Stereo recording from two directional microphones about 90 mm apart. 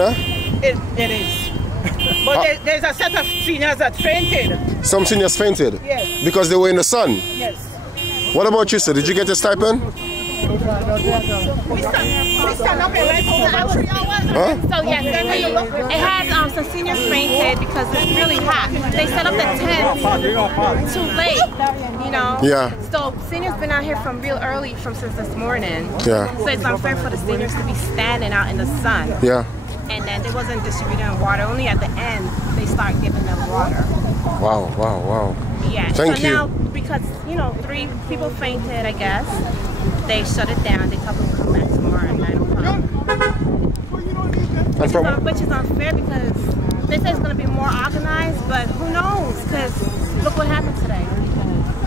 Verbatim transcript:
Huh? It, it is. But uh, there, there's a set of seniors that fainted. Some seniors fainted? Yes. Because they were in the sun? Yes. What about you, sir? Did you get a stipend? We stand, we stand up in line for three hours. Huh? So yes, we, it has um, some seniors fainted because it's really hot. They set up the tent too late, you know. Yeah. So seniors been out here from real early, from since this morning. Yeah. So it's unfair for the seniors to be standing out in the sun. Yeah. And then they wasn't distributing water. Only at the end they start giving them water. Wow! Wow! Wow! Yeah. Thank so you. Now, because you know, three people fainted, I guess they shut it down. They told them to come back tomorrow at nine o'clock. Which, is un which is unfair because they say it's going to be more organized, but who knows? Because look what happened today.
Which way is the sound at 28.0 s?
5° left (ahead or behind).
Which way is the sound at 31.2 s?
Centre (ahead or behind).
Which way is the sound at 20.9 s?
Centre (ahead or behind).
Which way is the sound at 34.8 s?
10° left (ahead or behind).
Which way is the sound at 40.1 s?
5° left (ahead or behind).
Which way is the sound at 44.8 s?
5° left (ahead or behind).